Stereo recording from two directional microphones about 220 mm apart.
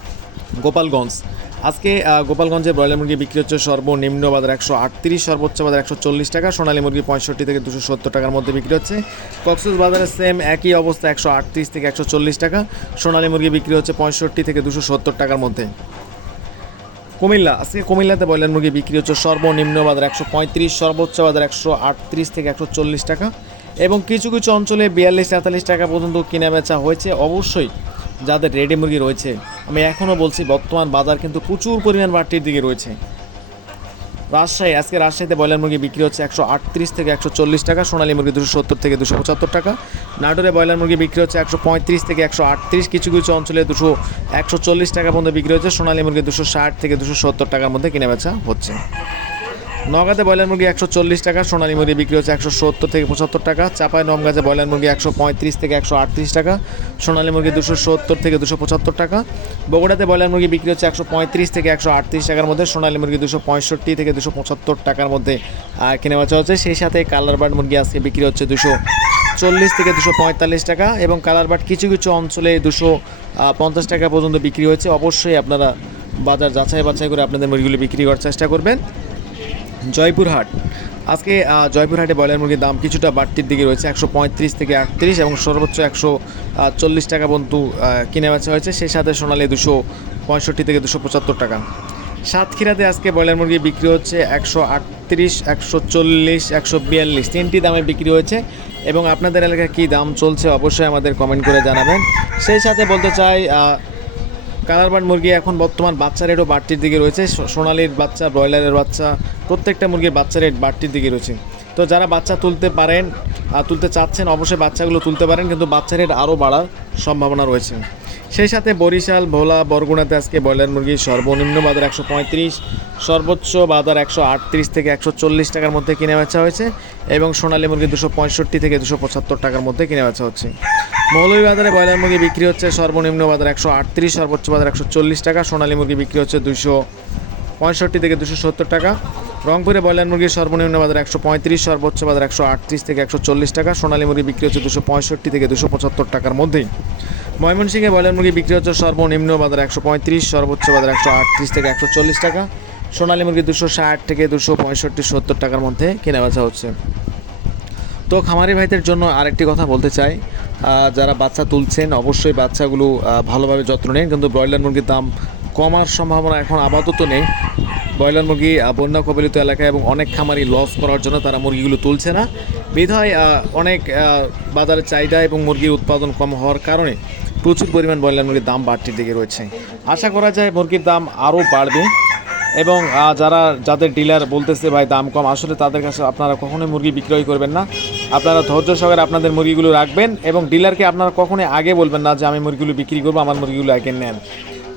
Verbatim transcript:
গোপালগঞ্জ, আজকে গোপালগঞ্জে ব্রয়লার মুরগি বিক্রি হচ্ছে সর্বনিম্ন বাজার একশো আটত্রিশ, সর্বোচ্চ বাজার একশো চল্লিশ টাকা। সোনালী মুরগি পঁয়ষট্টি থেকে দুশো সত্তর টাকার মধ্যে বিক্রি হচ্ছে। কক্সবাজারে সেম একই অবস্থা, একশো আটত্রিশ থেকে একশো চল্লিশ টাকা। সোনালী মুরগি বিক্রি হচ্ছে পঁয়ষট্টি থেকে দুশো সত্তর টাকার মধ্যে। কুমিল্লা, আজকে কুমিল্লাতে ব্রয়লার মুরগি বিক্রি হচ্ছে সর্বনিম্ন বাজার একশো পঁয়ত্রিশ, সর্বোচ্চ বাজার একশো আটত্রিশ থেকে একশো চল্লিশ টাকা এবং কিছু কিছু অঞ্চলে বিয়াল্লিশ তেতাল্লিশ টাকা পর্যন্ত কেনা বেচা হয়েছে। অবশ্যই যাদের রেডি মুরগি রয়েছে, আমি এখনও বলছি বর্তমান বাজার কিন্তু প্রচুর পরিমাণ বাড়তির দিকে রয়েছে। রাজশাহী, আজকে রাজশাহীতে ব্রয়লার মুরগি বিক্রি হচ্ছে একশো আটত্রিশ থেকে একশো চল্লিশ টাকা। সোনালী মুরগি দুশো সত্তর থেকে দুশো পঁচাত্তর টাকা। নাটোরে ব্রয়লার মুরগি বিক্রি হচ্ছে একশো পঁয়ত্রিশ থেকে একশো আটত্রিশ, কিছু কিছু অঞ্চলে দুশো একশো চল্লিশ টাকা পর্যন্ত বিক্রি হচ্ছে। সোনালী মুরগি দুশো ষাট থেকে দুশো সত্তর টাকার মধ্যে কেনা বেচা হচ্ছে। নওগাঁতে ব্রয়লার মুরগি একশো চল্লিশ টাকা, সোনালী মুরগি বিক্রি হচ্ছে একশো সত্তর থেকে পঁচাত্তর টাকা। চাপাই নবগাঁতে ব্রয়লার মুরগি একশো পঁয়ত্রিশ থেকে একশো আটত্রিশ টাকা, সোনালী মুরগি দুশো সত্তর থেকে দুশো পঁচাত্তর টাকা। বগুড়াতে ব্রয়লার মুরগি বিক্রি হচ্ছে একশো পঁয়ত্রিশ থেকে একশো আটত্রিশ টাকার মধ্যে, সোনালী মুরগি দুশো পঁয়ষট্টি থেকে দুশো পঁচাত্তর টাকার মধ্যে কেনা বেচা হচ্ছে। সেই সাথে কালার বার্ড মুরগি আজকে বিক্রি হচ্ছে দুশো চল্লিশ থেকে দুশো পঁয়তাল্লিশ টাকা এবং কালার বার্ড কিছু কিছু অঞ্চলে দুশো পঞ্চাশ টাকা পর্যন্ত বিক্রি হয়েছে। অবশ্যই আপনারা বাজার যাচাই বাছাই করে আপনাদের মুরগিগুলো বিক্রি করার চেষ্টা করবেন। জয়পুরহাট, আজকে জয়পুরহাটে ব্রয়লার মুরগির দাম কিছুটা বাড়তির দিকে রয়েছে, একশো পঁয়ত্রিশ থেকে আটত্রিশ এবং সর্বোচ্চ একশো চল্লিশ টাকা পর্যন্ত কিনে বেচা হয়েছে। সেই সাথে সোনালী দুশো পঁয়ষট্টি থেকে দুশো পঁচাত্তর টাকা। সাতক্ষীরাতে আজকে ব্রয়লার মুরগি বিক্রি হচ্ছে একশো আটত্রিশ, একশো চল্লিশ, একশো বিয়াল্লিশ, তিনটি দামে বিক্রি হয়েছে এবং আপনাদের এলাকায় কী দাম চলছে অবশ্যই আমাদের কমেন্ট করে জানাবেন। সেই সাথে বলতে চাই কালার বার্ড মুরগি এখন বর্তমান বাচ্চা রেটও বাড়তির দিকে রয়েছে। সোনালির বাচ্চা, ব্রয়লারের বাচ্চা, প্রত্যেকটা মুরগির বাচ্চা রেট বাড়তির দিকে রয়েছে। তো যারা বাচ্চা তুলতে পারেন, তুলতে চাচ্ছেন, অবশ্যই বাচ্চাগুলো তুলতে পারেন, কিন্তু বাচ্চা রেট আরও বাড়ার সম্ভাবনা রয়েছে। সেই সাথে বরিশাল, ভোলা, বরগুনাতে আজকে ব্রয়লার মুরগির সর্বনিম্ন বাজার একশো পঁয়ত্রিশ, সর্বোচ্চ বাজার একশো আটত্রিশ থেকে একশো চল্লিশ টাকার মধ্যে কিনে বেচা হয়েছে এবং সোনালী মুরগি দুশো পঁয়ষট্টি থেকে দুশো পঁচাত্তর টাকার মধ্যে কিনে বেচা হচ্ছে। মৌলভীবাজারে ব্রয়লার মুরগি বিক্রি হচ্ছে সর্বনিম্ন বাজার একশো আটত্রিশ, সর্বোচ্চ বাজার একশো চল্লিশ টাকা। সোনালী মুরগি বিক্রি হচ্ছে দুশো পঁয়ষট্টি থেকে দুশো সত্তর টাকা। রংপুরে ব্রয়লার মুরগির সর্বনিম্ন বাজার একশো পঁয়ত্রিশ, সর্বোচ্চ বাজার একশো আটত্রিশ থেকে একশো চল্লিশ টাকা। সোনালী মুরগি বিক্রি হচ্ছে দুশো পঁয়ষট্টি থেকে দুশো পঁচাত্তর টাকার মধ্যেই। ময়মনসিংহে ব্রয়লার মুরগি বিক্রি হচ্ছে সর্বনিম্ন বাজার একশো পঁয়ত্রিশ, সর্বোচ্চ বাজার একশো আটত্রিশ থেকে একশো চল্লিশ টাকা। সোনালী মুরগি দুশো ষাট থেকে দুশো পঁয়ষট্টি সত্তর টাকার মধ্যে কেনা বেচা হচ্ছে। তো খামারি ভাইদের জন্য আরেকটি কথা বলতে চাই, যারা বাচ্চা তুলছেন অবশ্যই বাচ্চাগুলো ভালোভাবে যত্ন নেন, কিন্তু ব্রয়লার মুরগির দাম কমার সম্ভাবনা এখন আপাতত নেই। ব্রয়লার মুরগি বন্যা কবলিত এলাকায় এবং অনেক খামারি লস করার জন্য তারা মুরগিগুলো তুলছে না, বিধায় অনেক বাজারের চাহিদা এবং মুরগির উৎপাদন কম হওয়ার কারণে প্রচুর পরিমাণ ব্রয়লার মুরগির দাম বাড়তির দিকে রয়েছে। আশা করা যায় মুরগির দাম আরও বাড়বে এবং যারা যাদের ডিলার বলতেছে ভাই দাম কম, আসলে তাদের কাছে আপনারা কখনোই মুরগি বিক্রয় করবেন না। আপনারা ধৈর্য সহকারে আপনাদের মুরগিগুলো রাখবেন এবং ডিলারকে আপনারা কখনোই আগে বলবেন না যে আমি মুরগিগুলো বিক্রি করবো, আমার মুরগিগুলো আগে নেন।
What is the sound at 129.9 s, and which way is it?
Speech, 45° right (ahead or behind).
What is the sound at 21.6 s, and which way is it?
Speech, 30° right (ahead or behind).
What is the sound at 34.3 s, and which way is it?
Speech, 35° right (ahead or behind).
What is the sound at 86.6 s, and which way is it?
A man's voice, 40° right (ahead or behind).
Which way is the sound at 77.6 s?
55° right (ahead or behind).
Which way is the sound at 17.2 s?
40° right (ahead or behind).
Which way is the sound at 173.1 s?
40° right (ahead or behind).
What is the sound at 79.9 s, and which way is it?
A man's voice, 40° right (ahead or behind).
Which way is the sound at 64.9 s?
35° right (ahead or behind).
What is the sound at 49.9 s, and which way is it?
A man's voice, 40° right (ahead or behind).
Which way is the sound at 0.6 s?
35° right (ahead or behind).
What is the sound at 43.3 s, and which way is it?
A man's voice, 40° right (ahead or behind).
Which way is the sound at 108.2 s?
35° right (ahead or behind).